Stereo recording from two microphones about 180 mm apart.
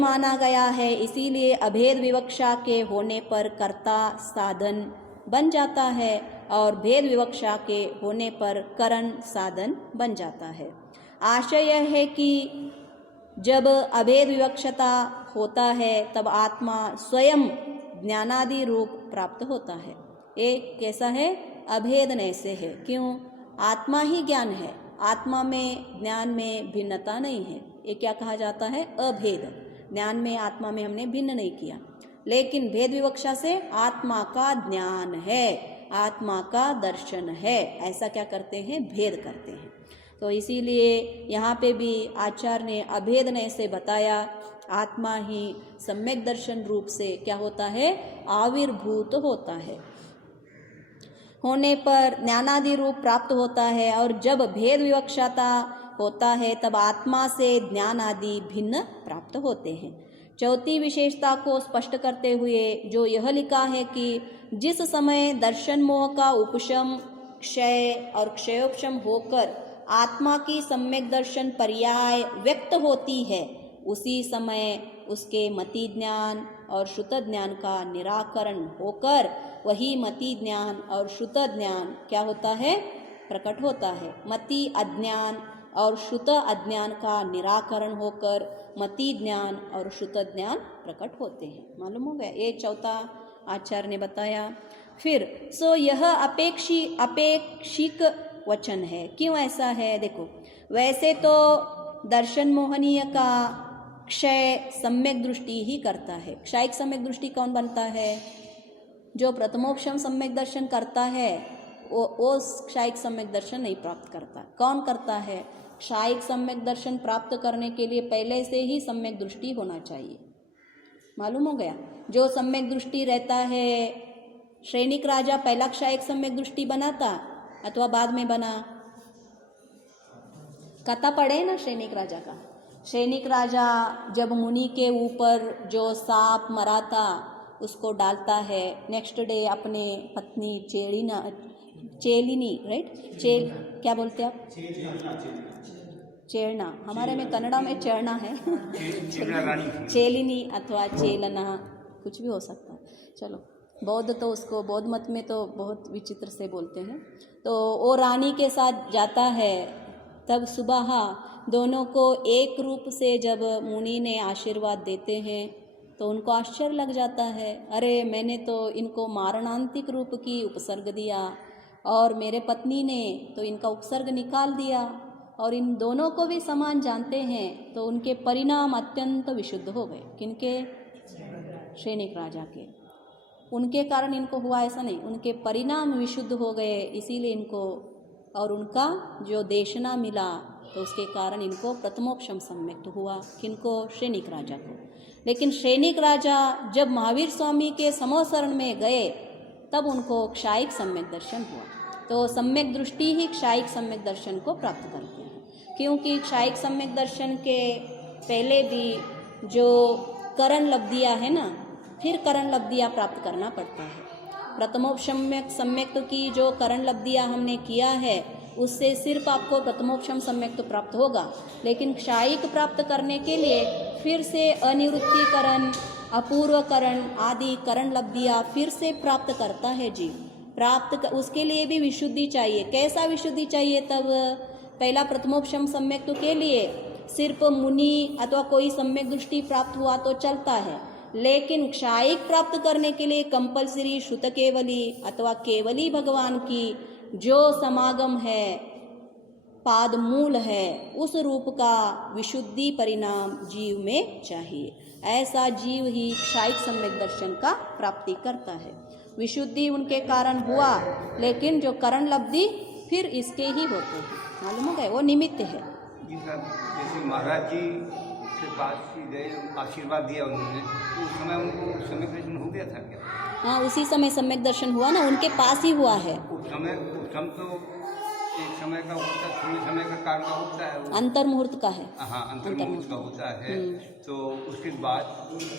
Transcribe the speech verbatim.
माना गया है, इसीलिए अभेद विवक्षा के होने पर कर्ता साधन बन जाता है और भेद विवक्षा के होने पर करण साधन बन जाता है। आशय यह है कि जब अभेद विवक्षता होता है तब आत्मा स्वयं ज्ञानादि रूप प्राप्त होता है। एक कैसा है? अभेद ऐसे है। क्यों? आत्मा ही ज्ञान है, आत्मा में ज्ञान में भिन्नता नहीं है। ये क्या कहा जाता है? अभेद। ज्ञान में आत्मा में हमने भिन्न नहीं किया। लेकिन भेद विवक्षा से आत्मा का ज्ञान है, आत्मा का दर्शन है, ऐसा क्या करते हैं? भेद करते हैं। तो इसीलिए यहाँ पे भी आचार्य ने अभेद ने से बताया, आत्मा ही सम्यक दर्शन रूप से क्या होता है? आविर्भूत होता है, होने पर ज्ञानादि रूप प्राप्त होता है। और जब भेद विवक्षता होता है तब आत्मा से ज्ञान आदि भिन्न प्राप्त होते हैं। चौथी विशेषता को स्पष्ट करते हुए जो यह लिखा है कि जिस समय दर्शन मोह का उपशम, क्षय और क्षयोपशम होकर आत्मा की सम्यक दर्शन पर्याय व्यक्त होती है, उसी समय उसके मति ज्ञान और श्रुत ज्ञान का निराकरण होकर वही मति ज्ञान और श्रुत ज्ञान क्या होता है? प्रकट होता है। मति अज्ञान और श्रुत अज्ञान का निराकरण होकर मति ज्ञान और श्रुत ज्ञान प्रकट होते हैं। मालूम हो गया? ये चौथा आचार्य ने बताया। फिर सो यह अपेक्षी अपेक्षिक वचन है। क्यों ऐसा है? देखो, वैसे तो दर्शन मोहनीय का क्षय सम्यक दृष्टि ही करता है। क्षयिक सम्यक दृष्टि कौन बनता है? जो प्रथमोपशम सम्यक दर्शन करता है वो वो क्षयिक सम्यक दर्शन नहीं प्राप्त करता। कौन करता है? क्षयिक सम्यक दर्शन प्राप्त करने के लिए पहले से ही सम्यक दृष्टि होना चाहिए। मालूम हो गया? जो सम्यक दृष्टि रहता है, श्रेणिक राजा पहला क्षयिक सम्यक दृष्टि बनाता अथवा बाद में बना? कथा पढ़े ना श्रेणिक राजा का। श्रेणिक राजा जब मुनि के ऊपर जो सांप मरा था उसको डालता है, नेक्स्ट डे अपने पत्नी चेलिना चेलिनी राइट चेल क्या बोलते आप? चेलना। हमारे में कन्नड़ा में चेलना है चेलिनी अथवा चेलना, कुछ भी हो सकता है। चलो, बौद्ध तो उसको बौद्ध मत में तो बहुत विचित्र से बोलते हैं। तो वो रानी के साथ जाता है, तब सुबह दोनों को एक रूप से जब मुनि ने आशीर्वाद देते हैं तो उनको आश्चर्य लग जाता है, अरे मैंने तो इनको मारणांतिक रूप की उपसर्ग दिया और मेरे पत्नी ने तो इनका उपसर्ग निकाल दिया और इन दोनों को भी समान जानते हैं, तो उनके परिणाम अत्यंत विशुद्ध हो गए। किनके? श्रेणिक राजा के। उनके कारण इनको हुआ ऐसा नहीं, उनके परिणाम विशुद्ध हो गए, इसीलिए इनको और उनका जो देशना मिला तो उसके कारण इनको प्रथमोपशम सम्यक तो हुआ। किनको? श्रेणिक राजा को। लेकिन श्रेणिक राजा जब महावीर स्वामी के समोसरण में गए तब उनको क्षयिक सम्यक दर्शन हुआ। तो सम्यक दृष्टि ही क्षयिक सम्यक दर्शन को प्राप्त करते हैं, क्योंकि क्षयिक सम्यक दर्शन के पहले भी जो करण लब्धियाँ है ना, फिर करण लब्धियाँ प्राप्त करना पड़ता है। प्रथमोपशम्यक सम्यक की जो करण लब्धियाँ हमने किया है उससे सिर्फ आपको प्रथमोपशम सम्यक तो प्राप्त होगा, लेकिन क्षयिक प्राप्त करने के लिए फिर से अनिवृत्तिकरण, अपूर्वकरण आदि करण लब्धियाँ फिर से प्राप्त करता है जीव। प्राप्त कर, उसके लिए भी विशुद्धि चाहिए। कैसा विशुद्धि चाहिए? तब पहला प्रथमोपशम सम्यक के लिए सिर्फ मुनि अथवा कोई सम्यक दृष्टि प्राप्त हुआ तो चलता है, लेकिन क्षयिक प्राप्त करने के लिए कंपलसरी श्रुत केवली अथवा केवली भगवान की जो समागम है, पाद मूल है, उस रूप का विशुद्धि परिणाम जीव में चाहिए। ऐसा जीव ही क्षयिक सम्यक दर्शन का प्राप्ति करता है। विशुद्धि उनके कारण हुआ, लेकिन जो करण लब्धि फिर इसके ही होते हैं। मालूम हो गए? वो निमित्त है। जैसे महाराज जी के पास गए, आशीर्वाद दिया उन्होंने, तो उस समय उनको सम्यक दर्शन हो गया था क्या? हाँ, उसी समय सम्यक दर्शन हुआ ना, उनके पास ही हुआ है। उस समय उत्तम तो एक समय का होता है, थोड़े समय का काल का होता है, अंतर मुहूर्त का है। हाँ, अंतर मुहूर्त का होता है। तो उसके बाद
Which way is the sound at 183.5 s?
25° left (ahead or behind).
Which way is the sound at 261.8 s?
25° left (ahead or behind).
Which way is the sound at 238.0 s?
35° left (ahead or behind).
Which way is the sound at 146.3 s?
20° left (ahead or behind).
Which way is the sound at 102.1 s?
30° left (ahead or behind).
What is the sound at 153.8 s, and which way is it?
A woman's voice, 20° left (ahead or behind).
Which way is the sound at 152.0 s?
20° left (ahead or behind).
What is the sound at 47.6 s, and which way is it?
A woman's voice, 30° left (ahead or behind).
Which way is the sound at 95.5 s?
30° left (ahead or behind).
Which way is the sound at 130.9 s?
30° left (ahead or behind).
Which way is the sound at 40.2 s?
30° left (ahead or behind).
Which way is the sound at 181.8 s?
25° left (ahead or behind).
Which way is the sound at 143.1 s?
25° left (ahead or behind).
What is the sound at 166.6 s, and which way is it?
A woman's voice, 30° left (ahead or behind).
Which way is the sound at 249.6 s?
30° left (ahead or behind).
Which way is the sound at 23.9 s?
35° left (ahead or behind).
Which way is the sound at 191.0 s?
30° left (ahead or behind).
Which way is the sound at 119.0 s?
30° left (ahead or behind).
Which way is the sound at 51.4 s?
30° left (ahead or behind).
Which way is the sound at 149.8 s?
35° left (ahead or behind).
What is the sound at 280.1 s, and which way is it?
A man's voice, 5° right (ahead or behind).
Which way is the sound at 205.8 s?
30° left (ahead or behind).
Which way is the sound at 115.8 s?
30° left (ahead or behind).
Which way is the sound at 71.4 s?
35° left (ahead or behind).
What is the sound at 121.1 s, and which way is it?
A woman's voice, 30° left (ahead or behind).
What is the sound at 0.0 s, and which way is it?
A woman's voice, 35° left (ahead or behind).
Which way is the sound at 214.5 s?
30° left (ahead or behind).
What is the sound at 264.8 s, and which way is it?
A woman's voice, 30° left (ahead or behind).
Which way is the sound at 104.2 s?
30° left (ahead or behind).